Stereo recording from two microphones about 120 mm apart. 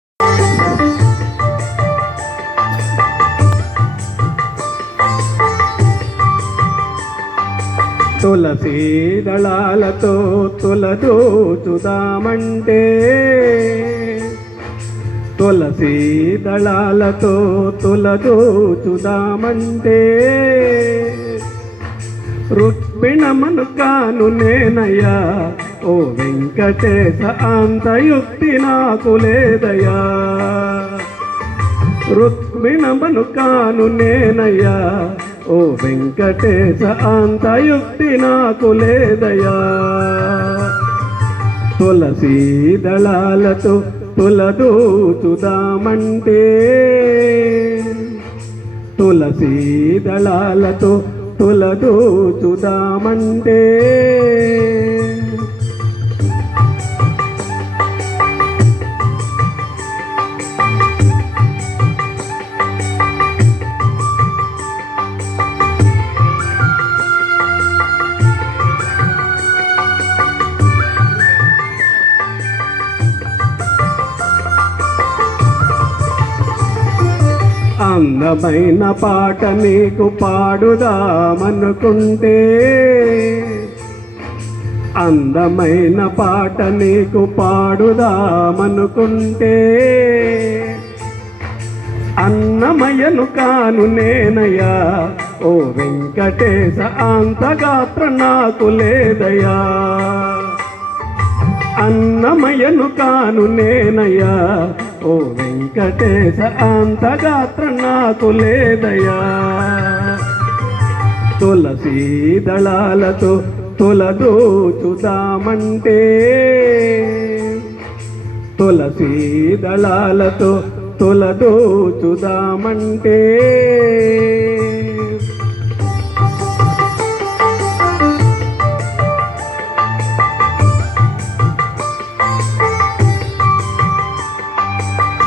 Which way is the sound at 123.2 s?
20° left (ahead or behind).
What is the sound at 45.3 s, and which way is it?
Music, 10° left (ahead or behind).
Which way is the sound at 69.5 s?
25° left (ahead or behind).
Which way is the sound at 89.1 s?
15° left (ahead or behind).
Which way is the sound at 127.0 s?
40° left (ahead or behind).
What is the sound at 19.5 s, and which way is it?
Music, 20° left (ahead or behind).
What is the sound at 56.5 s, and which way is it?
Music, 30° left (ahead or behind).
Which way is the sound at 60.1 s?
15° left (ahead or behind).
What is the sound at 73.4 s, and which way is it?
Music, 25° left (ahead or behind).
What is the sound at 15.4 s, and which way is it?
Music, 10° left (ahead or behind).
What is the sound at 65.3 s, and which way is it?
Music, 30° left (ahead or behind).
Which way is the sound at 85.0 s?
15° left (ahead or behind).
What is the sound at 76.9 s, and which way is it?
Sitar, 35° left (ahead or behind).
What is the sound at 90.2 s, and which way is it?
Music, 10° left (ahead or behind).